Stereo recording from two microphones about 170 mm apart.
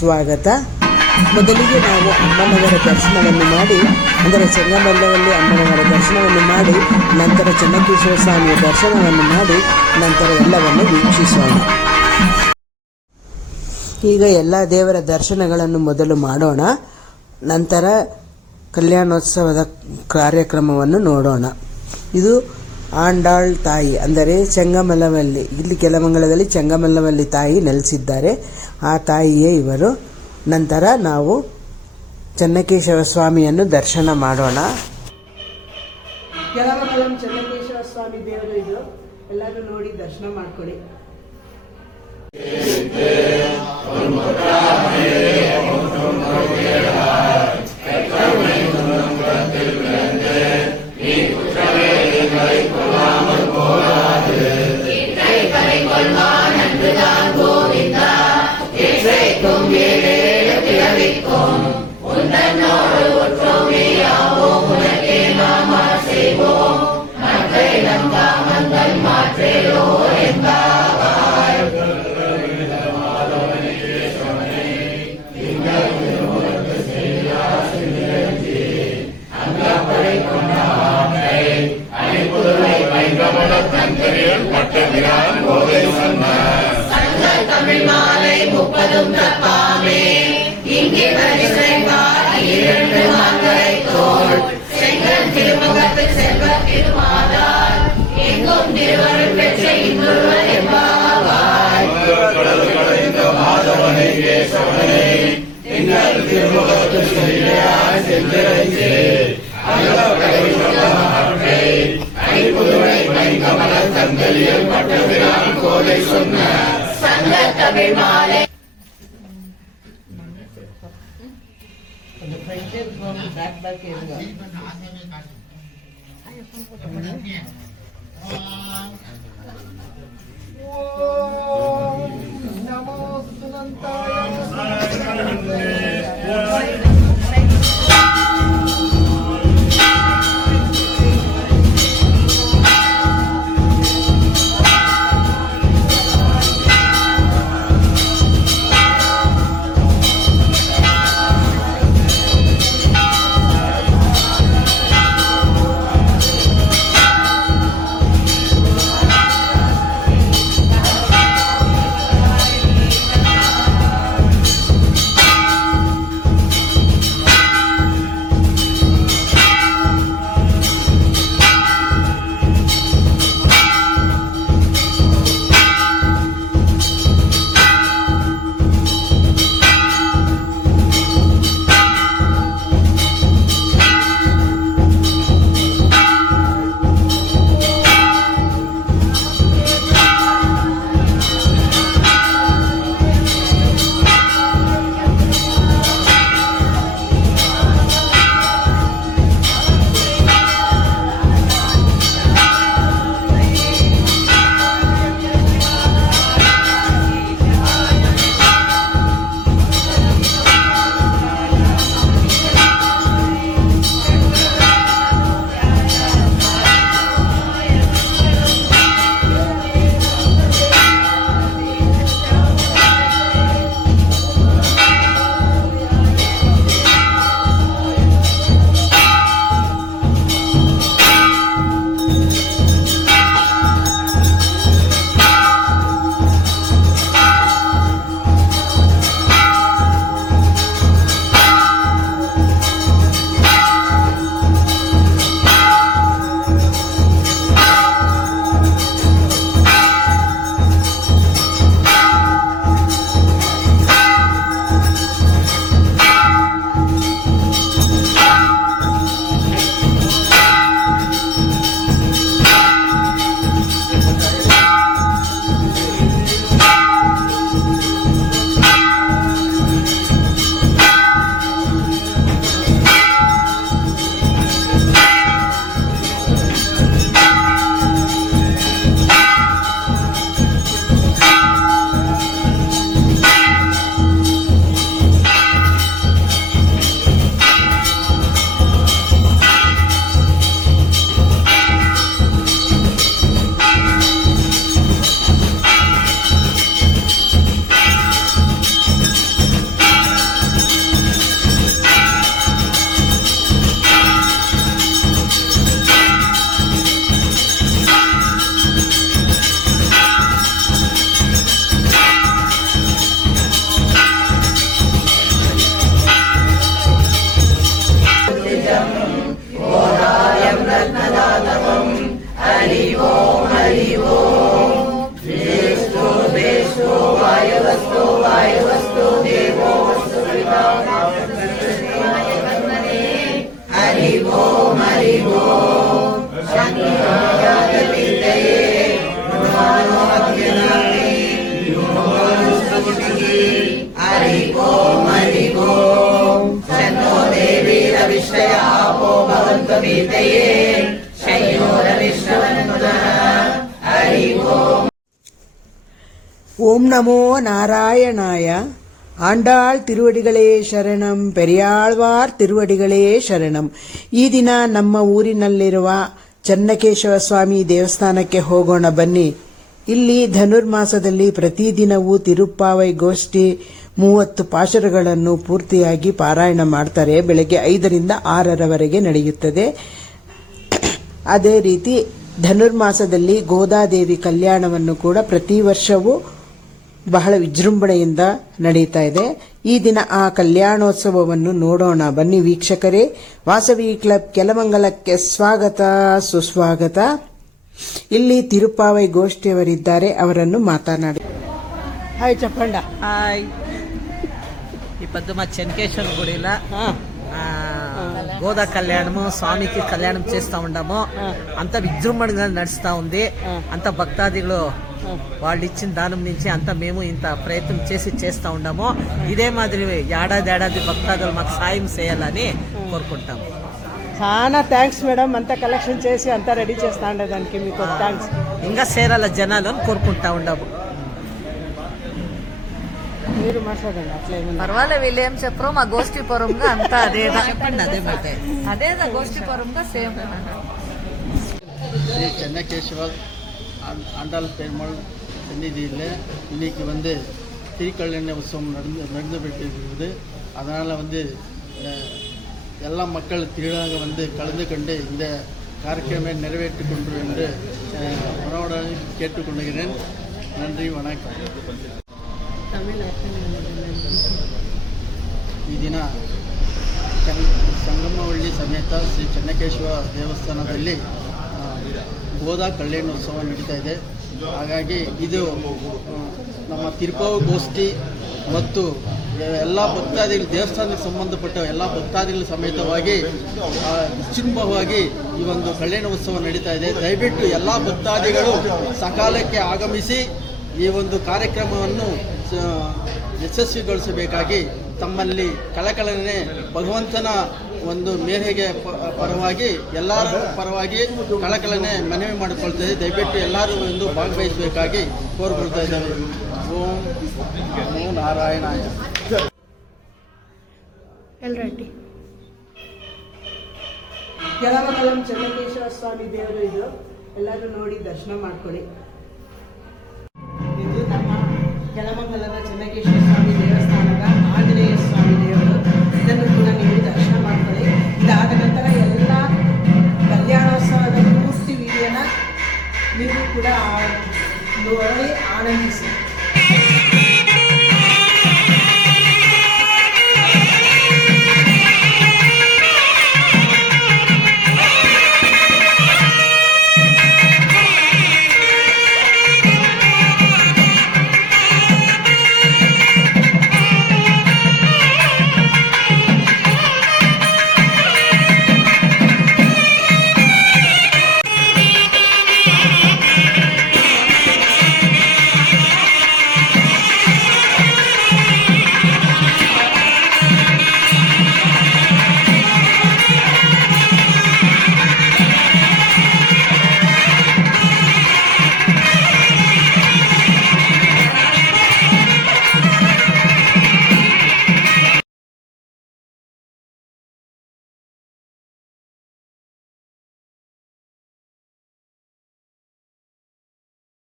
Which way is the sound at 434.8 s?
15° left (ahead or behind).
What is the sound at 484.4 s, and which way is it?
A man's voice, 10° left (ahead or behind).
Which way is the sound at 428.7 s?
Centre (ahead or behind).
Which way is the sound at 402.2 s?
Centre (ahead or behind).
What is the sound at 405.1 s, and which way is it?
A woman's voice, centre (ahead or behind).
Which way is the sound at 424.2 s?
Centre (ahead or behind).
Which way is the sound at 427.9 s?
Centre (ahead or behind).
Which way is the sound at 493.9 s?
10° left (ahead or behind).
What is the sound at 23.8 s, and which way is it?
Speech, 15° left (ahead or behind).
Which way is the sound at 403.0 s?
20° left (ahead or behind).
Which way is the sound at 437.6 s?
55° right (ahead or behind).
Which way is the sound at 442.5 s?
5° left (ahead or behind).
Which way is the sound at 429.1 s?
10° left (ahead or behind).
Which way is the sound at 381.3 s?
5° left (ahead or behind).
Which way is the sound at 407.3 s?
15° left (ahead or behind).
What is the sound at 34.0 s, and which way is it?
Speech, 10° right (ahead or behind).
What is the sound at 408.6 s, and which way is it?
Speech, 5° left (ahead or behind).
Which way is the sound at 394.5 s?
Centre (ahead or behind).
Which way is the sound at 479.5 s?
10° left (ahead or behind).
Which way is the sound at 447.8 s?
5° left (ahead or behind).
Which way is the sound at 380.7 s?
Centre (ahead or behind).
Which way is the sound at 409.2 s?
20° left (ahead or behind).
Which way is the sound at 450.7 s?
10° left (ahead or behind).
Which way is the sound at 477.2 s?
10° left (ahead or behind).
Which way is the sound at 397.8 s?
5° left (ahead or behind).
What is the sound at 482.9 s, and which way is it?
A man's voice, 10° left (ahead or behind).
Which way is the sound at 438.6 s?
25° right (ahead or behind).